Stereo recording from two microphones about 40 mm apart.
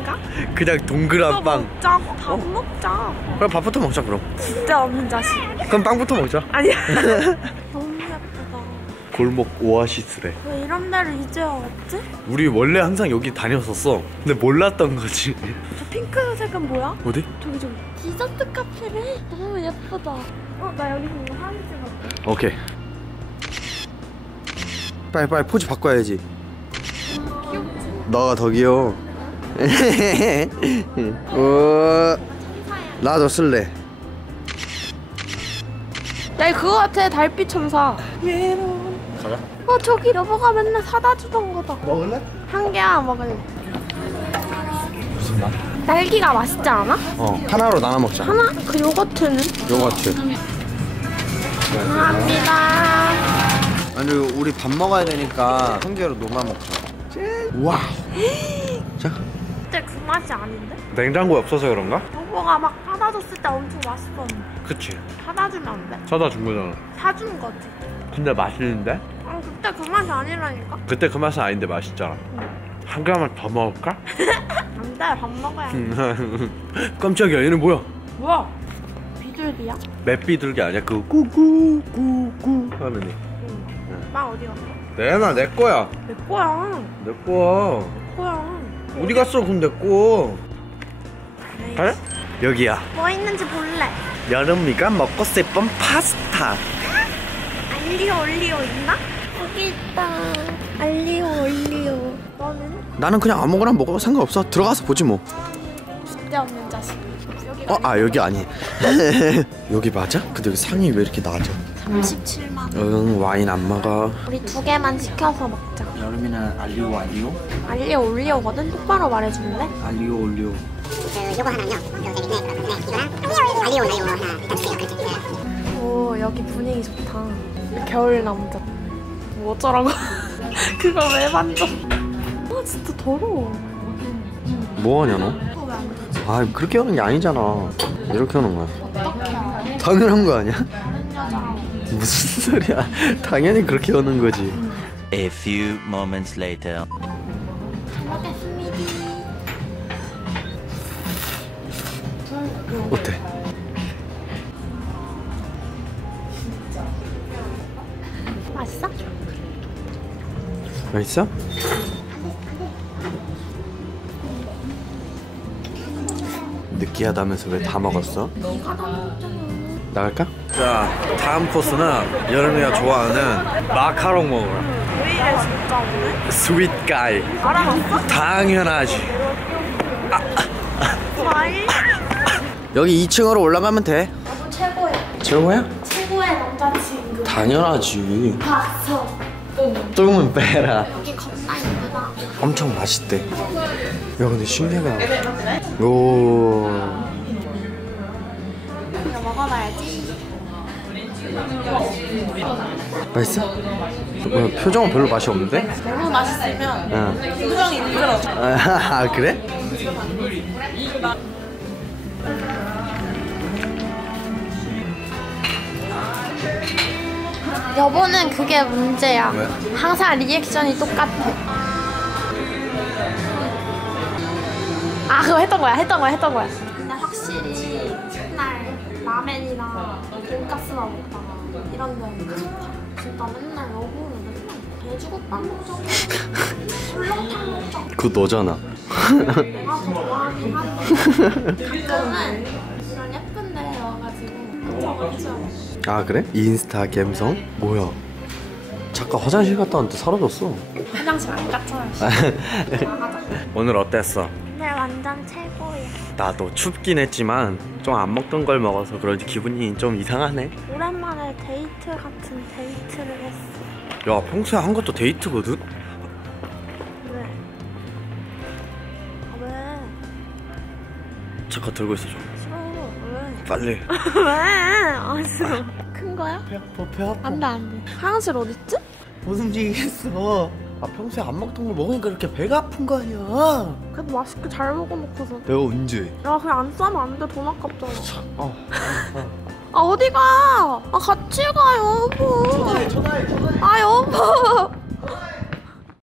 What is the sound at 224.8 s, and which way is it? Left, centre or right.
A woman's voice, centre.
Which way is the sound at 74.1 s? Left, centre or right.
Centre.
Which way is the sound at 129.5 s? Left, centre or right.
Centre.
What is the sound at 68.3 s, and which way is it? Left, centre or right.
Speech, centre.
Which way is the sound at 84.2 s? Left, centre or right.
Centre.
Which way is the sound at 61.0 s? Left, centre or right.
Centre.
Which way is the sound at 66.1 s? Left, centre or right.
Centre.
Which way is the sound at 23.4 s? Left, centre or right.
Centre.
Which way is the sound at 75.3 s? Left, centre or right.
Centre.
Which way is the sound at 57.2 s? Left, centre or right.
Centre.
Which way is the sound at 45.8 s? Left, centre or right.
Centre.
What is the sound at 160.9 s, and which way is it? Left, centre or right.
Speech, centre.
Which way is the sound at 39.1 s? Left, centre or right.
Centre.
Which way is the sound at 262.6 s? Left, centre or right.
Centre.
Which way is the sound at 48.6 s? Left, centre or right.
Centre.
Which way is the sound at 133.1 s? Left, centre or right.
Centre.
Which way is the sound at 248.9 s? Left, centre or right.
Centre.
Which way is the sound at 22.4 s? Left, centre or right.
Centre.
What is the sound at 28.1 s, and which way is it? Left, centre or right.
Speech, centre.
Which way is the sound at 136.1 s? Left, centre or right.
Centre.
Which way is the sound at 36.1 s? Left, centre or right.
Centre.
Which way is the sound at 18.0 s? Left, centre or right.
Right.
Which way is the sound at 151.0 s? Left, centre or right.
Centre.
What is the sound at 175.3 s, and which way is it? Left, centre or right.
Speech, left.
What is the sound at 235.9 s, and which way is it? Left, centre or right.
A child's voice, centre.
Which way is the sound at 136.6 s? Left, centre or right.
Centre.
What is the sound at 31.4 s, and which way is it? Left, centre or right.
Speech, centre.